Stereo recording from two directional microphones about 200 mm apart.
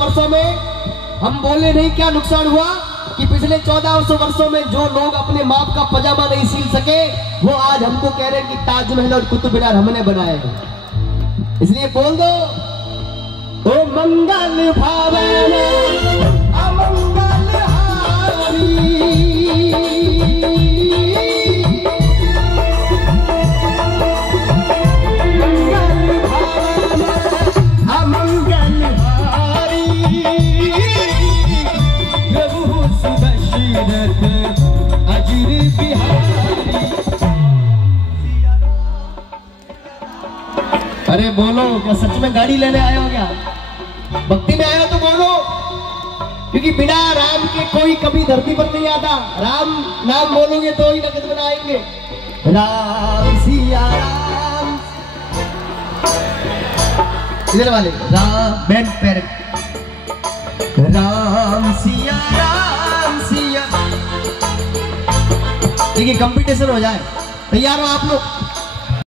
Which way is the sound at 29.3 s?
5° left (ahead or behind).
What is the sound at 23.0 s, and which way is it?
Music, 15° right (ahead or behind).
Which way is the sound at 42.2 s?
Centre (ahead or behind).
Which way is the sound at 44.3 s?
Centre (ahead or behind).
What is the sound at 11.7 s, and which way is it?
Music, 20° right (ahead or behind).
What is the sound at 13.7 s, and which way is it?
Music, 25° right (ahead or behind).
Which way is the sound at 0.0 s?
25° right (ahead or behind).